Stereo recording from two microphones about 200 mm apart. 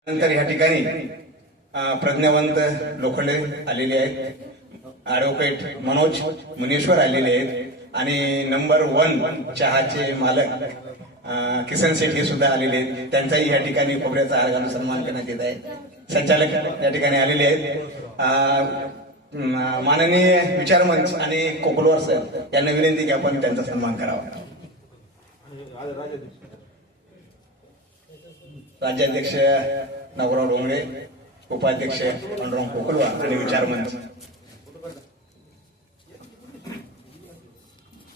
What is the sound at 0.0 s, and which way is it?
A man's voice, 60° right (ahead or behind).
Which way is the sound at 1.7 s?
60° right (ahead or behind).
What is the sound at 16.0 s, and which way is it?
A man's voice, 60° right (ahead or behind).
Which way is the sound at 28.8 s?
60° right (ahead or behind).